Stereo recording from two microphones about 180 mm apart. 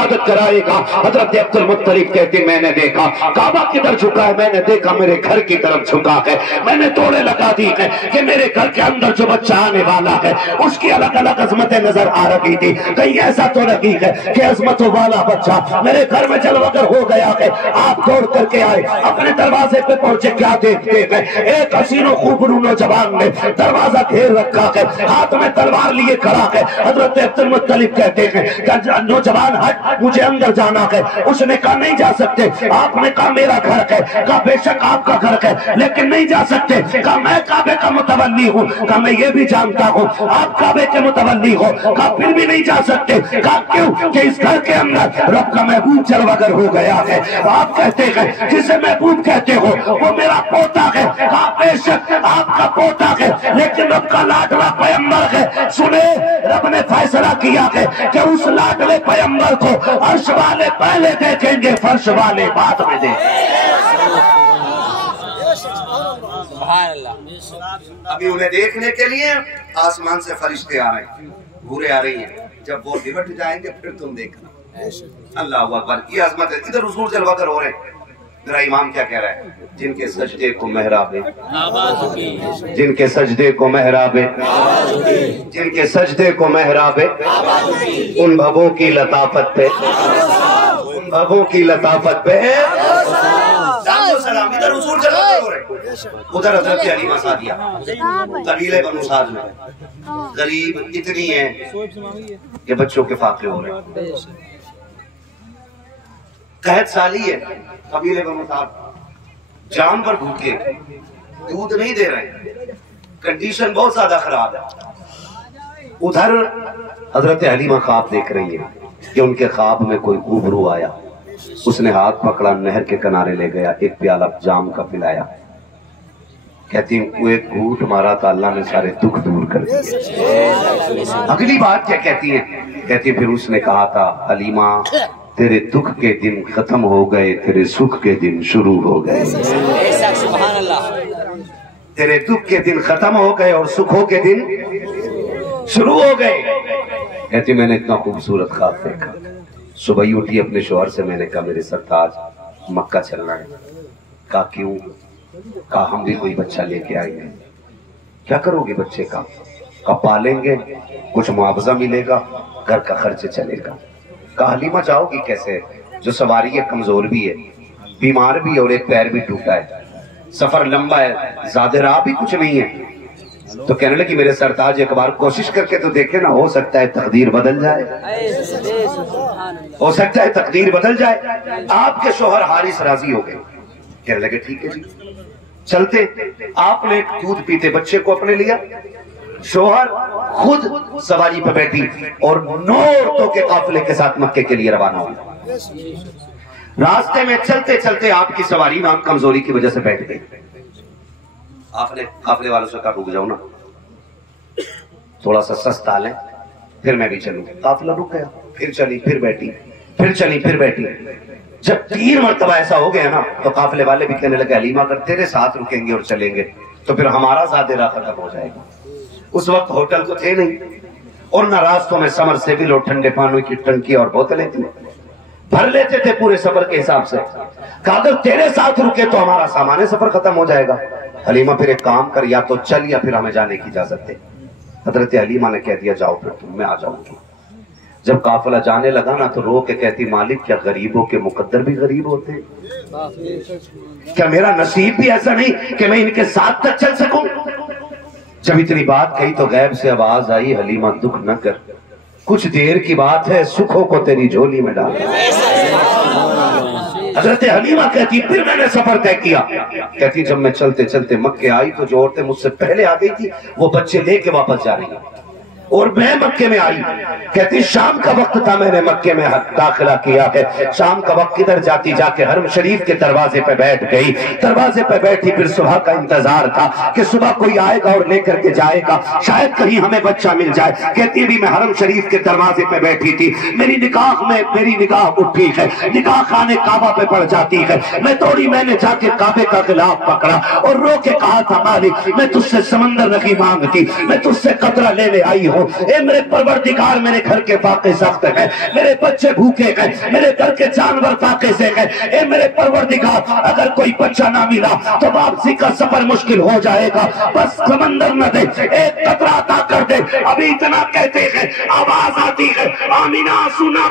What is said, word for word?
इबादत कराएगा। हजरत अब्दुल मुत्तलिब कहते मैंने देखा काबा किधर झुका है, मैंने देखा मेरे घर की तरफ झुका है। मैंने तोड़े लगा दी है कि मेरे घर के अंदर जो बच्चा आने वाला है उसकी अलग अलग अजमतें नजर आ रही थी। कहीं ऐसा तो नहीं है कि अजमतों वाला बच्चा मेरे घर में जलवागर हो गया है। आप दौड़ करके आए, अपने दरवाजे पे पहुंचे, क्या देखते हैं एक हसीनो खूबरू नौजवान ने दरवाजा घेर रखा है, हाथ में तलवार लिए खड़ा है। हजरत अब्दुल मुत्तलिब कहते हैं नौजवान हट, मुझे अंदर जाना है। उसने कहा नहीं जा सकते। आपने कहा मेरा घर है, कहा बेशक आपका घर है लेकिन नहीं जा सकते। कहा मैं काबे का मुतवल्ली हूँ, कहा मैं ये भी जानता हूँ आप काबे के मुतवल्ली हो, कहा फिर भी नहीं जा सकते। कहा क्यों? कि इस घर के अंदर रब का महबूब जलवागर हो गया है। आप कहते हैं जिसे महबूब कहते हो वो मेरा पोता है, कहा बेशक आपका पोता है लेकिन रब का लाडला पैगंबर है। सुने, रब ने फैसला किया है कि उस लाडले पैगंबर को अर्श वाले पहले देखेंगे, फर्श वाले बाद में देखेंगे। अभी उन्हें देखने के लिए आसमान से फरिश्ते आ रहे हैं, भूरे आ रही हैं। जब वो निबट जाएंगे फिर तुम देखना। अल्लाह अकबर, ये अजमत है। इधर हुजूर जलवागर हो रहे हैं। मेरा इमाम क्या कह रहा है? जिनके सजदे को मेहराबे, जिनके सजदे को मेहराबे, जिनके सजदे को मेहराबे, उन भवों की लताफत पे, उन भवों की लताफत पे सलाम। इधर हुजूर जलवागर हो रहे, उधर हजरत अली मसादिया कबीले बनु साद में गरीब इतनी है कि बच्चों के फाकले हो रहे हैं। कहत साली है कबीले बनु साद, जान पर भूखे, दूध नहीं दे रहे, कंडीशन बहुत ज्यादा खराब है। उधर हजरत हलीमा ख्वाब देख रही है कि उनके ख्वाब में कोई खूबरू आया, उसने हाथ पकड़ा, नहर के किनारे ले गया, एक प्याला जाम का पिलाया। कहती हूँ एक घूट मारा तो अल्लाह ने सारे दुख दूर कर दिए। अगली बात क्या कहती है? कहती फिर उसने कहा था हलीमा तेरे दुख के दिन खत्म हो गए, तेरे सुख के दिन शुरू हो गए। तेरे दुख के दिन खत्म हो गए और सुखों के दिन शुरू हो गए। कहती मैंने इतना खूबसूरत ख्वाब देखा। सुबह ही उठी, अपने शौहर से मैंने कहा मेरे सरताज मक्का चलना है। कहा क्यों? कहा हम भी कोई बच्चा लेके आएंगे। क्या करोगे बच्चे का? का पालेंगे, कुछ मुआवजा मिलेगा, घर का खर्च चलेगा। का हलीमा जाओगी कैसे? जो सवारी है कमजोर भी है, बीमार भी है और एक पैर भी टूटा है, सफर लंबा है, ज्यादा राह भी कुछ नहीं है। तो कहने लगी मेरे सरताज एक बार कोशिश करके तो देखे ना, हो सकता है तकदीर बदल जाए, हो सकता है तकदीर बदल जाए। आपके शोहर हारिस राजी हो गए। कहने लगे ठीक है जी चलते। आपने एक दूध पीते बच्चे को अपने लिया, शोहर खुद सवारी पर बैठी और नौ औरतों के काफिले के साथ मक्के के लिए रवाना हुई। रास्ते में चलते चलते आपकी सवारी में आप कमजोरी की वजह से बैठ गए। आपने काफिले वालों से कहा रुक जाओ ना, थोड़ा सा सस्ता लें फिर मैं भी चलूं। काफिला रुक गया, फिर चली फिर बैठी, फिर चली फिर बैठी। जब तीन मरतबा ऐसा हो गया ना तो काफिले वाले भी कहने लगे हलीमा अगर तेरे साथ रुकेंगे और चलेंगे तो फिर हमारा ज़ादेरा खत्म हो जाएगा। उस वक्त होटल तो थे नहीं और ना रास्तों में समर से भी लोग ठंडे पानी की टंकी और बोतलें थी, भर लेते थे पूरे सफर के हिसाब से। कहा अगर तेरे साथ रुके तो हमारा सामान्य सफर खत्म हो जाएगा। हलीमा फिर एक काम कर, या तो चल या फिर हमें जाने की इजाजत दे। हजरत हलीमा ने कह दिया जाओ फिर तुम, मैं आ जाऊंगी। जब काफिला जाने लगा ना तो रो के कहती मालिक क्या गरीबों के मुकद्दर भी गरीब होते हैं? क्या मेरा नसीब भी ऐसा नहीं कि मैं इनके साथ तक चल सकूं? जब इतनी बात कही तो गैब से आवाज आई हलीमा दुख न कर, कुछ देर की बात है, सुखों को तेरी झोली में डाल। हजरत हलीमा कहती फिर मैंने सफर तय किया। कहती जब मैं चलते चलते मक्के आई तो जो औरतें मुझसे पहले आ गई थी वो बच्चे लेके वापस जा रही और मैं मक्के में आई। कहती शाम का वक्त था, मैंने मक्के में दाखिला किया है। शाम का वक्त किधर जाती, जाके हरम शरीफ के दरवाजे पे बैठ गई। दरवाजे पे बैठी फिर सुबह का इंतजार था कि सुबह कोई आएगा और लेकर के जाएगा, शायद कहीं हमें बच्चा मिल जाए। कहती भी मैं हरम शरीफ के दरवाजे पे बैठी थी, मेरी निगाह में मेरी निगाह उठी है, निगाह खाने काबा पे पड़ जाती है। मैं दौड़ी, मैंने जाके काबे का गिलाफ पकड़ा और रो के कहा था मालिक मैं तुझसे समंदर नहीं मांगती, मैं तुझसे कतरा लेने आई हूँ। ए मेरे परवरदिगार मेरे घर के फाके सख्त है, मेरे बच्चे भूखे हैं, मेरे घर के जानवर फाके से हैं। ए मेरे परवरदिगार अगर कोई बच्चा ना मिला तो वापसी का सफर मुश्किल हो जाएगा, बस समंदर न दे, एक कतरा अता कर दे। अभी इतना कहते हैं आवाज आती है आमीना सुना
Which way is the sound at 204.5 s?
35° right (ahead or behind).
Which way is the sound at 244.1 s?
55° right (ahead or behind).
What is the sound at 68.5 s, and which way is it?
A man's voice, centre (ahead or behind).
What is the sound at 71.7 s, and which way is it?
A man's voice, centre (ahead or behind).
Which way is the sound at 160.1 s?
50° right (ahead or behind).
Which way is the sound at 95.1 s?
25° right (ahead or behind).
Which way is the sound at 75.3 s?
Centre (ahead or behind).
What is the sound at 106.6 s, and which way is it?
A man's voice, centre (ahead or behind).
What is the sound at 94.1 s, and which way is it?
A man's voice, centre (ahead or behind).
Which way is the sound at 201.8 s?
Centre (ahead or behind).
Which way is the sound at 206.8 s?
45° right (ahead or behind).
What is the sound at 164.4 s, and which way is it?
Speech, 50° right (ahead or behind).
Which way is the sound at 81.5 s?
25° right (ahead or behind).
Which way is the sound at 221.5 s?
50° right (ahead or behind).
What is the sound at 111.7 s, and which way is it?
A man's voice, centre (ahead or behind).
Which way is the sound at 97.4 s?
50° right (ahead or behind).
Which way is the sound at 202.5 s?
45° right (ahead or behind).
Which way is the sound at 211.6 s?
45° right (ahead or behind).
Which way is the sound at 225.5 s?
50° right (ahead or behind).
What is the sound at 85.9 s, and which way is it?
A man's voice, 50° right (ahead or behind).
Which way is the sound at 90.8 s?
50° right (ahead or behind).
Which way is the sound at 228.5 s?
45° right (ahead or behind).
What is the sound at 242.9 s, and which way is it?
Speech, 25° left (ahead or behind).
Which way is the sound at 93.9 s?
20° right (ahead or behind).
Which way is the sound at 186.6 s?
55° right (ahead or behind).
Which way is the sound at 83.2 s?
55° right (ahead or behind).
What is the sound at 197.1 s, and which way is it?
A man's voice, 55° right (ahead or behind).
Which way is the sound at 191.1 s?
50° right (ahead or behind).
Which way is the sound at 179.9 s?
50° right (ahead or behind).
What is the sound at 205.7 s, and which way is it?
A man's voice, 55° right (ahead or behind).